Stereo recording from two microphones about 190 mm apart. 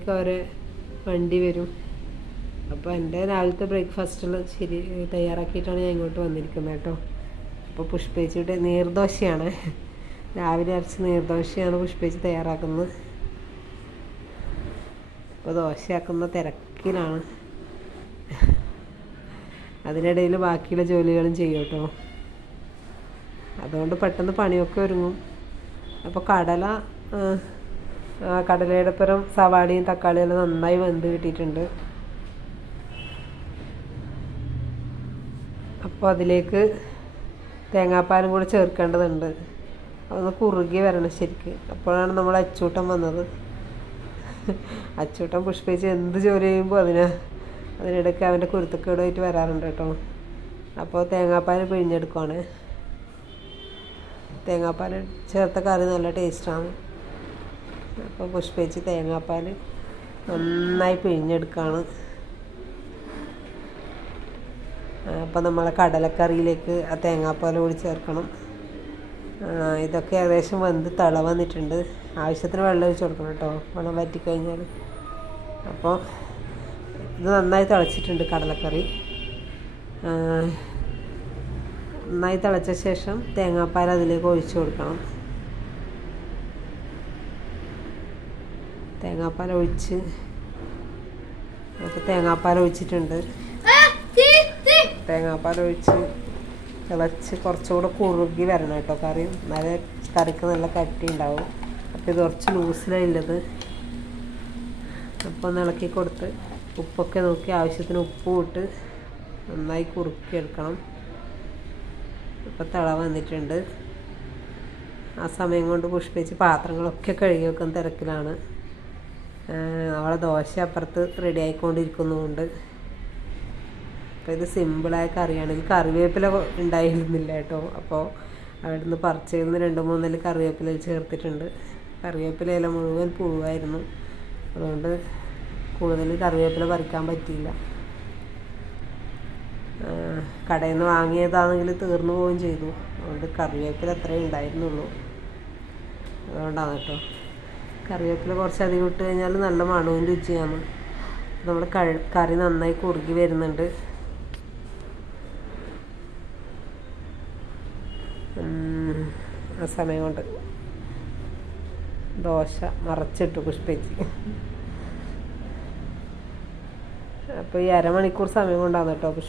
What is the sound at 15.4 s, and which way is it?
Speech, 5° right (ahead or behind).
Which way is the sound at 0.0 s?
5° right (ahead or behind).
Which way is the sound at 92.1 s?
Centre (ahead or behind).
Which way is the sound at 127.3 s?
Centre (ahead or behind).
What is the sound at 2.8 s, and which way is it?
Speech, 5° right (ahead or behind).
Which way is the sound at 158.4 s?
15° right (ahead or behind).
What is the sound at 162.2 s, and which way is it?
Speech, 5° right (ahead or behind).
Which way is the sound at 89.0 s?
Centre (ahead or behind).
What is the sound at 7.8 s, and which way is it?
Speech, 5° right (ahead or behind).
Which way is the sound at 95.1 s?
5° left (ahead or behind).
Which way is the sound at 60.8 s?
Centre (ahead or behind).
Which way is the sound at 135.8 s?
10° left (ahead or behind).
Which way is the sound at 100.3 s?
5° right (ahead or behind).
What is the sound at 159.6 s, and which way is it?
Speech, 10° right (ahead or behind).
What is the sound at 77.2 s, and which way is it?
Speech, centre (ahead or behind).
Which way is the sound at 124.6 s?
Centre (ahead or behind).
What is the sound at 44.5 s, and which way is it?
A woman's voice, 5° right (ahead or behind).